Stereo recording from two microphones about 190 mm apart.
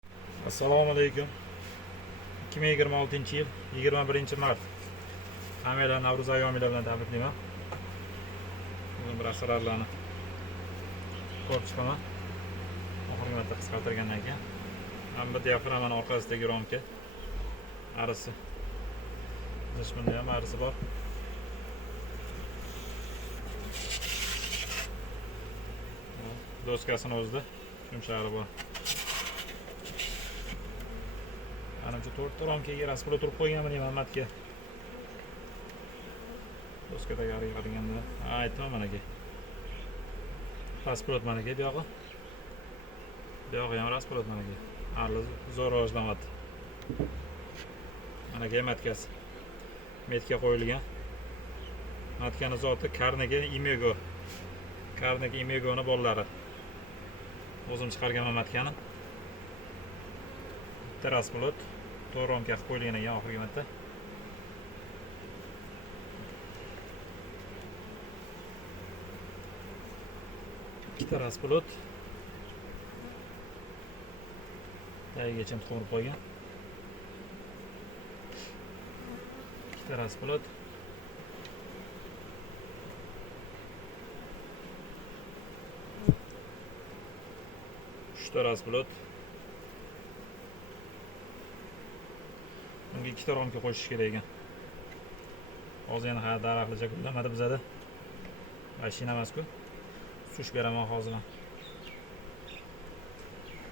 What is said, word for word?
Assalomu alaykum. ikki ming yigirma oltinchi yil yigirma birinchi mart. Hammalar Navro'z ayyomilar bilan tabriklayman. Bugun bir asrarlarni ko'rib chiqaman. Oxirgi marta qisqartirgandan keyin ham bir diaframani orqasidagi romka arisi. Zishmanda ham arisi bor. Doskasini o'zida yumshog'i bor. Anamcha to'rtta romkaga rasmlar turib qo'yganman Muhammadga. Doskadagi qaraganda aytdim mana aka. Pasport mana aka bu yog'i. Bu yog'i ham pasport mana aka. Hali zo'r rivojlanyapti. Mana aka matkasi. Metka qo'yilgan. Matkani zoti Carnegie Imego. Carnegie Imego'ning bolalari. O'zim chiqarganman matkani. Transport to'rt romka qilib qo'yilgan ekan oxirgi marta. Ikkita transport. Tagigacha qo'yib qo'ygan. Ikkita transport. uchta transport. Bunga ikkita romka qo'shish kerak ekan. Hozir yana ha daraxtlicha gullamadi bizada. Mashina emas-ku. Sush beraman hozir.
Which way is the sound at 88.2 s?
45° left (ahead or behind).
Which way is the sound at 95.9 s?
45° left (ahead or behind).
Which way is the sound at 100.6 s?
45° left (ahead or behind).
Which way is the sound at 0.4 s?
65° left (ahead or behind).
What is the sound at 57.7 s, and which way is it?
Speech, 45° left (ahead or behind).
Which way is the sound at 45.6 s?
45° left (ahead or behind).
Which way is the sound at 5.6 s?
45° left (ahead or behind).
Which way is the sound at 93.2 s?
45° left (ahead or behind).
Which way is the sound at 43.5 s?
45° left (ahead or behind).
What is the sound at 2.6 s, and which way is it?
Speech, 45° left (ahead or behind).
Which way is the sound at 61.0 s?
45° left (ahead or behind).